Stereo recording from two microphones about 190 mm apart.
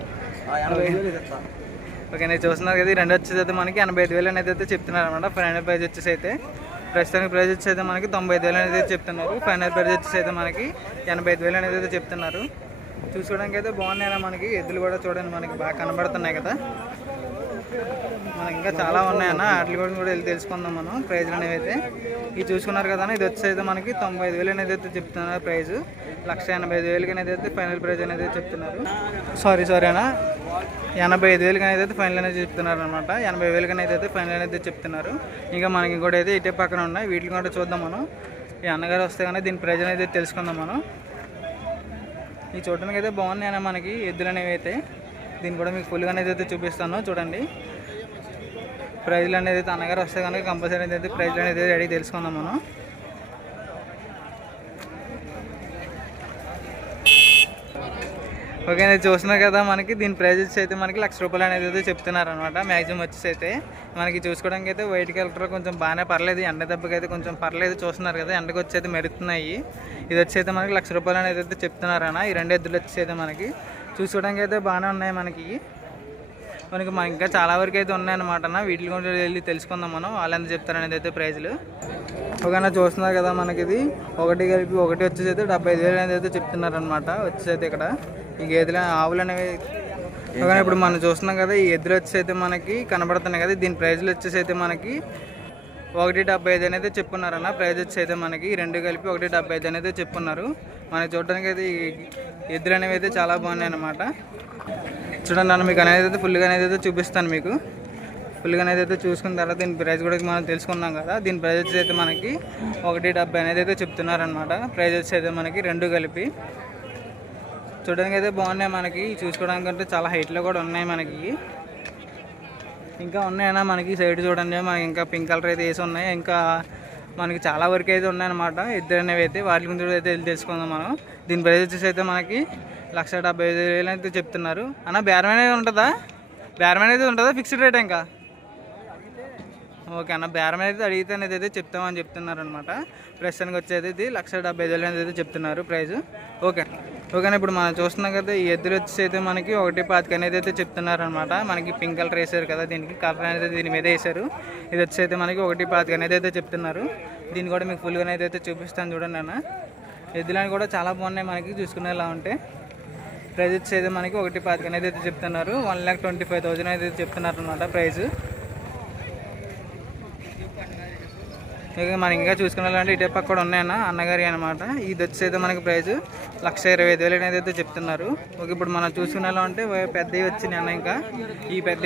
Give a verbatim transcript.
Okay నేను చూస్తున్నారు కదా, ఈ రెండు వచ్చేసి అయితే మనకి ఎనభై ఐదు వేలు అనేది అయితే చెప్తున్నారు అనమాట. ఫైనల్ ప్రైస్ వచ్చేసి అయితే ప్రస్తుతానికి ప్రైస్ వచ్చేసి అయితే మనకి తొంభై ఐదు వేలు అనేది అయితే చెప్తున్నారు. ఫైనల్ ప్రైస్ వచ్చేసి అయితే మనకి ఎనభై ఐదు వేలు అనేది అయితే చెప్తున్నారు. చూసుకోవడానికి అయితే బాగున్నాయి మనకి, ఎద్దులు కూడా చూడండి మనకి బాగా కనబడుతున్నాయి కదా. మనకి ఇంకా చాలా ఉన్నాయన్న, వాటి కూడా కూడా వెళ్ళి తెలుసుకుందాం మనం ప్రైజ్లు అనేవి అయితే. ఇది చూసుకున్నారు కదా, ఇది వచ్చేసి అయితే మనకి తొంభై ఐదు వేలు అనేది అయితే చెప్తున్నారు ప్రైజు. లక్ష ఎనభై ఐదు వేలకి అనేది అయితే ఫైనల్ ప్రైజ్ అనేది చెప్తున్నారు. సారీ సారీ అన్న ఎనభై ఐదు వేలకి అనేది అయితే ఫైనల్ అనేది చెప్తున్నారు అనమాట. ఎనభై వేలకి అనేది అయితే ఫైనల్ అనేది చెప్తున్నారు. ఇంకా మనకి ఇంకోటి అయితే ఇటే పక్కన ఉన్నాయి, వీటిని కూడా చూద్దాం మనం. ఈ అన్నగారు వస్తే కానీ దీని ప్రైజ్ అనేది తెలుసుకుందాం మనం. ఈ చూడడానికి అయితే బాగున్నాయి అన్న మనకి ఎద్దులు అనేవి అయితే. దీన్ని కూడా మీకు ఫుల్గా అనేది అయితే చూపిస్తాను చూడండి. ప్రైజ్లు అనేది అయితే అన్నగారు వస్తే కనుక కంపల్సరీ అనేది అయితే ప్రైజ్లు అనేది రెడీ తెలుసుకుందాం మనం. ఓకే నేను చూస్తున్నారు కదా, మనకి దీని ప్రైజ్ వచ్చి అయితే మనకి లక్ష రూపాయలు అనేది అయితే చెప్తున్నారు అనమాట. మ్యాక్సిమం వచ్చేసి అయితే మనకి చూసుకోవడానికి అయితే వైట్ కలర్ కొంచెం బాగానే పర్లేదు, ఎండ దెబ్బకి అయితే కొంచెం పర్లేదు. చూస్తున్నారు కదా, ఎండకు వచ్చి అయితే మెరుతున్నాయి. ఇది వచ్చి అయితే మనకి లక్ష రూపాయలు అనేది అయితే చెప్తున్నారన్న. ఈ రెండు ఎద్దులు వచ్చి అయితే మనకి చూసుకోవడానికి అయితే బాగానే ఉన్నాయి మనకి. మనకి మనకి ఇంకా చాలా వరకు అయితే ఉన్నాయన్నమాట అన్న. వీటిని కూడా వెళ్ళి తెలుసుకుందాం మనం, వాళ్ళు ఎంత చెప్తారనేది అయితే ప్రైజ్లు. ఓకేనా చూస్తున్నారు కదా, మనకి ఇది ఒకటి కలిపి ఒకటి వచ్చేసి అయితే డెబ్బై ఐదు వేలు అనేది అయితే చెప్తున్నారు అనమాట. వచ్చేసి అయితే ఇక్కడ ఈ గేదెలు ఆవులు అనేవి. ఓకే ఇప్పుడు మనం చూస్తున్నాం కదా, ఈ ఎద్దులు వచ్చేసి అయితే మనకి కనబడుతున్నాయి కదా. దీని ప్రైజ్లు వచ్చేసి అయితే మనకి ఒకటి డెబ్బై ఐదు అనేది చెప్పున్నారన్న. ప్రైజ్ వచ్చి అయితే మనకి రెండు కలిపి ఒకటి డెబ్బై ఐదు అనేది చెప్పున్నారు. మనకి చూడడానికి అయితే ఈ ఎద్దులు అనేవి అయితే చాలా బాగున్నాయి అన్నమాట. చూడండి నన్ను మీకు అనేది అయితే ఫుల్గా అనేది అయితే చూపిస్తాను మీకు. ఫుల్గా అనేది అయితే చూసుకున్న తర్వాత దీని ప్రైస్ కూడా మనం తెలుసుకున్నాం కదా. దీని ప్రైజ్ వచ్చి అయితే మనకి ఒకటి డెబ్బై అనేది అయితే చెప్తున్నారనమాట. ప్రైజ్ వచ్చి అయితే మనకి రెండు కలిపి. చూడడానికి అయితే బాగున్నాయి మనకి, చూసుకోవడానికి అంటే చాలా హైట్లో కూడా ఉన్నాయి మనకి. ఇంకా ఉన్నాయన్నా మనకి సైడ్ చూడండి, మనకి ఇంకా పింక్ కలర్ అయితే వేసి ఉన్నాయి. ఇంకా మనకి చాలా వరకు అయితే ఉన్నాయన్నమాట ఇద్దరు అనేవి అయితే. వాటి గురించి అయితే తెలుసుకుందాం మనం. దీని ప్రైజ్ వచ్చేసి అయితే మనకి లక్ష డెబ్బై ఐదు వేలు అయితే చెప్తున్నారు అన్న. బేరం అనేది ఉంటుందా? బేరం అనేది ఉంటుందా ఫిక్స్డ్ రేట్ ఇంకా? ఓకే అన్న, బేరం అయితే అడిగితే అనేది అయితే చెప్తామని చెప్తున్నారు అనమాట. ప్రస్తుతానికి వచ్చేది ఇది లక్ష డెబ్బై ఐదు వేలు అనేది అయితే చెప్తున్నారు ప్రైజు. ఓకే ఓకేనా ఇప్పుడు మనం చూస్తున్నాం కదా, ఈ ఎద్దులు వచ్చేసి అయితే మనకి ఒకటి పాతిక అనేది అయితే చెప్తున్నారు అనమాట. మనకి పింక్ కలర్ వేసారు కదా, దీనికి కలర్ అనేది దీని మీద వేసారు. ఇది వచ్చి అయితే మనకి ఒకటి పాతిక అనేది అయితే చెప్తున్నారు. దీన్ని కూడా మీకు ఫుల్గా అనేది అయితే చూపిస్తాను చూడండి అన్న. ఎద్దులని కూడా చాలా బాగున్నాయి మనకి చూసుకునేలా ఉంటే. ప్రైజ్ వచ్చి అయితే మనకి ఒకటి పాతిక అనేది అయితే చెప్తున్నారు. One lakh twenty five thousand అయితే చెప్తున్నారు అనమాట ప్రైజు. ఇక మనం ఇంకా చూసుకునేలాంటి ఇటే పక్క కూడా ఉన్నాయన్న అన్నగారి అనమాట. ఇది వచ్చి అయితే మనకి ప్రైజు లక్ష ఇరవై ఐదు వేలు అనేది అయితే చెప్తున్నారు. ఓకే ఇప్పుడు మనం చూసుకునేలా ఉంటే పెద్దవి వచ్చినాయి అన్న. ఇంకా ఈ పెద్ద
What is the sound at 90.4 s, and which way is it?
Speech, 10° right (ahead or behind).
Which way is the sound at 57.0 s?
60° left (ahead or behind).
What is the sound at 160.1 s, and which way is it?
Speech, 5° left (ahead or behind).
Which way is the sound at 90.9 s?
Centre (ahead or behind).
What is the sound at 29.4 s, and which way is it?
A man's voice, 5° right (ahead or behind).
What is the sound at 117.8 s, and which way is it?
Speech, centre (ahead or behind).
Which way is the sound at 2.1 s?
Centre (ahead or behind).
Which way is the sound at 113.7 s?
Centre (ahead or behind).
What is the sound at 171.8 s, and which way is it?
Speech, centre (ahead or behind).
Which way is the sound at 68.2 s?
Centre (ahead or behind).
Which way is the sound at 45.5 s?
5° left (ahead or behind).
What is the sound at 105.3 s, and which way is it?
Speech, 5° right (ahead or behind).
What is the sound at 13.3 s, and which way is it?
Speech, 5° right (ahead or behind).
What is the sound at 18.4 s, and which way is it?
Speech, 10° left (ahead or behind).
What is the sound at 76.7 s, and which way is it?
Speech, 5° right (ahead or behind).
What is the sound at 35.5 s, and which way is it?
A man's voice, 5° left (ahead or behind).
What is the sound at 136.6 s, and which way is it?
Speech, centre (ahead or behind).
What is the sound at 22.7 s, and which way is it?
A man's voice, centre (ahead or behind).